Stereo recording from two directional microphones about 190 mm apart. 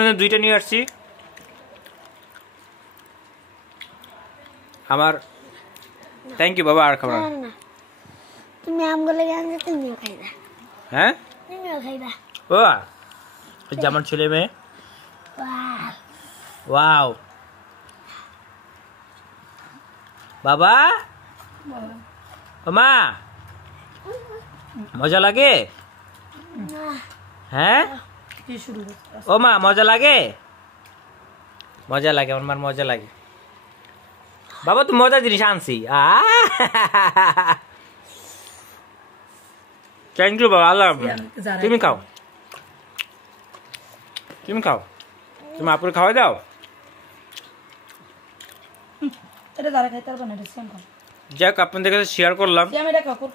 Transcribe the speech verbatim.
দুইটা নিয়ে আসছি আমার থ্যাংক ইউ বাবা আর খাবার না তুমি আমগুলো আনতে তুমিও খাইবা হ্যাঁ তুমিও খাইবা ও ওই জামান ছেলে মেয়ে ওয়াও ওয়াও বাবা মা মজা লাগে হ্যাঁ ও মা মজা লাগে মজা লাগে আমার মার মজা লাগে বাবা তুমি মজার জিনিস আনছি থ্যাংক ইউ বাবা আল্লাহ তুমি খাও তুমি খাও তুমি আপুরে খাওয়াই দাও যাক আপনাদের কাছে শেয়ার করলাম।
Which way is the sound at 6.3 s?
10° left (ahead or behind).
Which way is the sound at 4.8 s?
20° left (ahead or behind).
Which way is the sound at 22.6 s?
20° left (ahead or behind).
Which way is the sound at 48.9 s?
35° right (ahead or behind).